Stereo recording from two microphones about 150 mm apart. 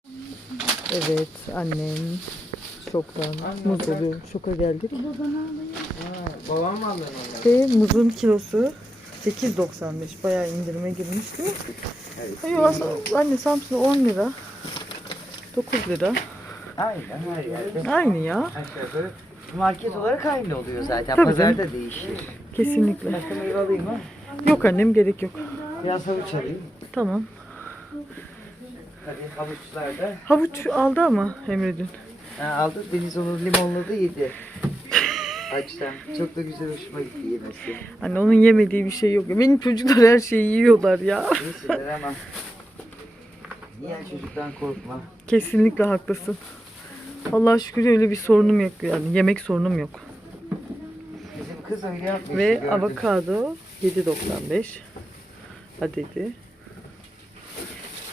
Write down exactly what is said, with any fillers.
Evet, annem şoktan muz oluyor. Şoka geldik. Babam aldı. Ve muzun kilosu sekiz doksan beş. Bayağı indirime girmiş değil mi? Evet. Hayır, anne Samsun on lira. dokuz lira. Aynen her yerde. Aynı ya. Aşağı market olarak aynı oluyor zaten. Tabii pazarda canım. Değişir. Kesinlikle. Başka meyve alayım mı? Yok annem, gerek yok. Biraz havuç alayım. Tamam. Tabii havuçlarda. Havuç aldı ama Emre dün. Ha, aldı. Deniz onu limonladı, yedi. Açtan. Çok da güzel, hoşuma gitti yemesi. Anne onun yemediği bir şey yok. Benim çocuklar her şeyi yiyorlar ya. Neyseler ama. Diğer çocuktan korkma. Kesinlikle haklısın. Allah'a şükür öyle bir sorunum yok yani. Yemek sorunum yok. Bizim kız öyle yapmış. Ve gördüm. Avokado yedi doksan beş adedi.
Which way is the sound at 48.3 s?
5° left (ahead or behind).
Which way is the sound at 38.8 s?
20° left (ahead or behind).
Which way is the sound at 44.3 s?
5° left (ahead or behind).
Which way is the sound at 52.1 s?
5° left (ahead or behind).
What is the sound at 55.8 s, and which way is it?
Speech, centre (ahead or behind).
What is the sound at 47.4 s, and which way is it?
Speech, 20° left (ahead or behind).